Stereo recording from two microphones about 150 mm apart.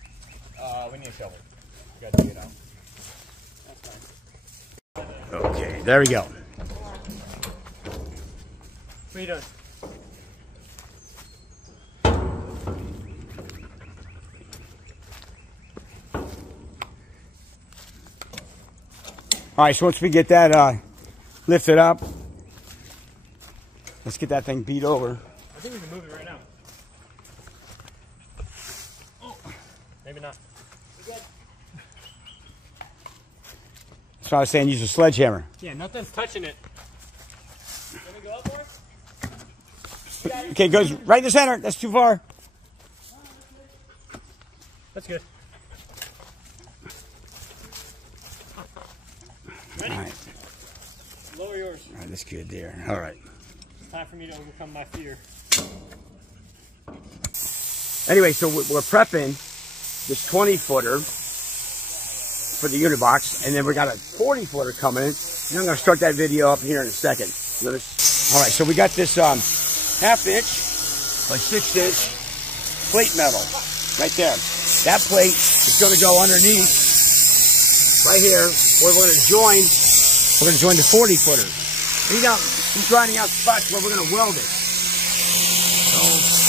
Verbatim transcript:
Uh, we need a shovel. We gotta dig it out. That's fine. Okay, there we go. What are you doing? All right, so once we get that uh, lifted up, let's get that thing beat over. I think we can move it right now. Oh, maybe not. We good? That's why I was saying use a sledgehammer. Yeah, nothing's touching it. Can we go up more? Okay, it goes right in the center. That's too far. That's good. Ready? All right. Lower yours. All right, that's good there. All right. It's time for me to overcome my fear. Anyway, so we're prepping this twenty footer for the Unibox, and then we got a forty footer coming in. And I'm going to start that video up here in a second. All right, so we got this um, half inch by six inch plate metal right there. That plate is going to go underneath right here, where we're going to join, we're going to join the forty footer. You know, I'm grinding out spots where we're going to weld it. So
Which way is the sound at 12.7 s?
Centre (ahead or behind).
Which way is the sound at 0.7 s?
70° right (ahead or behind).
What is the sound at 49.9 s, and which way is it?
Dog, 5° right (ahead or behind).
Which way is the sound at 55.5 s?
5° right (ahead or behind).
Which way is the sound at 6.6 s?
Centre (ahead or behind).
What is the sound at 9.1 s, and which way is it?
Speech, 15° right (ahead or behind).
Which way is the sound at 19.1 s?
30° left (ahead or behind).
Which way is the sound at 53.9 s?
55° right (ahead or behind).